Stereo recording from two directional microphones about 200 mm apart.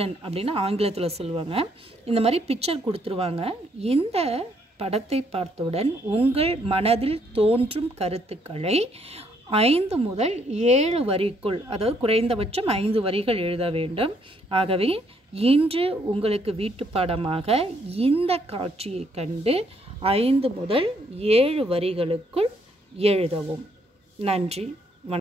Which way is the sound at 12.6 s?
30° right (ahead or behind).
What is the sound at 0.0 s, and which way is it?
A woman's voice, 30° right (ahead or behind).